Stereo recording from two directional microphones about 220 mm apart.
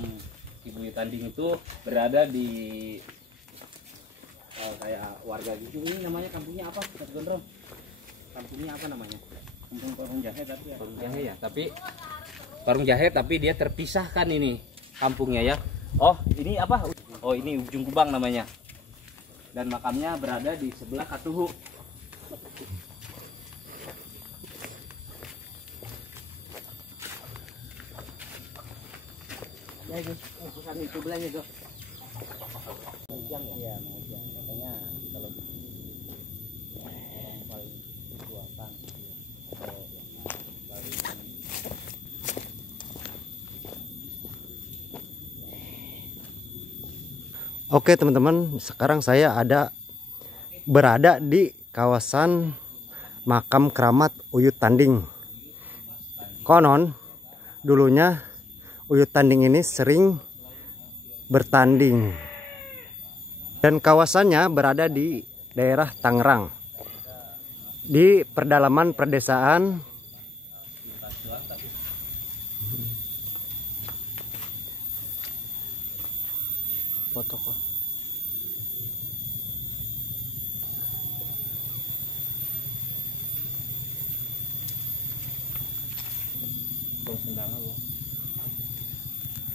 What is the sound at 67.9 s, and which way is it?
Speech, 10° right (ahead or behind).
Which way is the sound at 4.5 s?
25° right (ahead or behind).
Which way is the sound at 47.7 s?
Centre (ahead or behind).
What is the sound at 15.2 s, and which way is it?
Speech, 10° right (ahead or behind).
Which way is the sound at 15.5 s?
10° left (ahead or behind).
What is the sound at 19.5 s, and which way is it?
Speech, 5° right (ahead or behind).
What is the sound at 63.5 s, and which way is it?
Speech, 5° right (ahead or behind).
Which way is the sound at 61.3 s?
10° right (ahead or behind).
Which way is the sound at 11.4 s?
55° right (ahead or behind).